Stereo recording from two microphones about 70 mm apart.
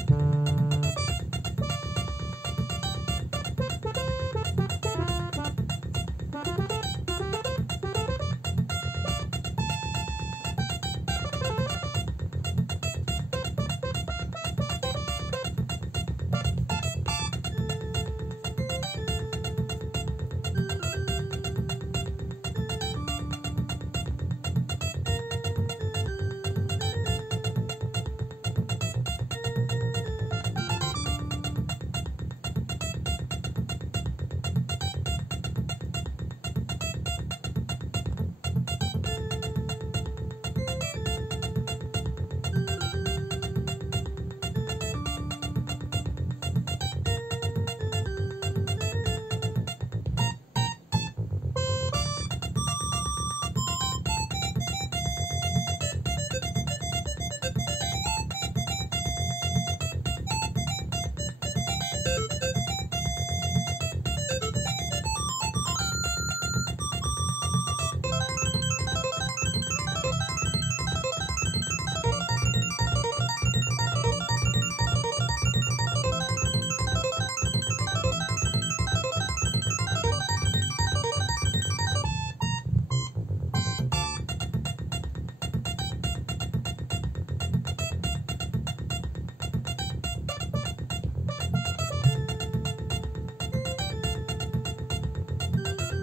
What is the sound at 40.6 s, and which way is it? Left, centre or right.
Music, left.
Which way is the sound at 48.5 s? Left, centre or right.
Left.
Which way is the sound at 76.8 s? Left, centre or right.
Left.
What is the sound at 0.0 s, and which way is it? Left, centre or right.
Music, left.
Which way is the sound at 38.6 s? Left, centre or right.
Left.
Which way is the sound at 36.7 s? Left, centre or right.
Left.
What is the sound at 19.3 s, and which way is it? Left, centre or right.
Music, left.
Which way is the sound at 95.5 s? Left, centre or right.
Left.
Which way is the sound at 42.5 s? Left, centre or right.
Left.